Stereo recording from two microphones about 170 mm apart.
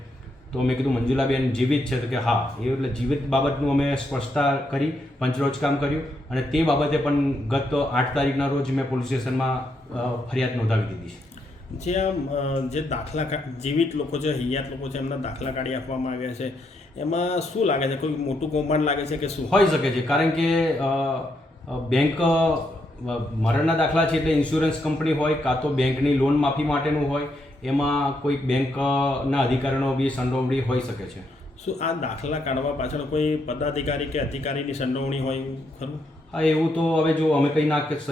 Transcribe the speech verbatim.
તો મેં કીધું મંજુલાબેન જીવિત છે? તો કે હા. એ એટલે જીવિત બાબતનું અમે સ્પષ્ટતા કરી, પંચરોજ કામ કર્યું અને તે બાબતે પણ ગત આઠ તારીખના રોજ મેં પોલીસ સ્ટેશનમાં ફરિયાદ નોંધાવી દીધી છે. જે આ જે દાખલા જીવિત લોકો છે, હૈયાત લોકો છે, એમના દાખલા કાઢી આપવામાં આવ્યા છે, એમાં શું લાગે છે? કોઈ મોટું કૌભાંડ લાગે છે કે શું હોઈ શકે છે? કારણ કે બેંક મરણના દાખલા છે એટલે ઇન્સ્યોરન્સ કંપની હોય કાં તો બેંકની લોન માફી માટેનું હોય, એમાં કોઈ બેંકના અધિકારીનો બી સંડોવણી હોઈ શકે છે. શું આ દાખલા કાઢવા પાછળ કોઈ પદાધિકારી કે અધિકારીની સંડોવણી હોય એવું ખરું? હા, એવું તો હવે જો અમે કંઈ ના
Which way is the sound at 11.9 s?
40° left (ahead or behind).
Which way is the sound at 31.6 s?
40° left (ahead or behind).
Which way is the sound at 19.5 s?
5° left (ahead or behind).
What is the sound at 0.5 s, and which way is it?
Speech, centre (ahead or behind).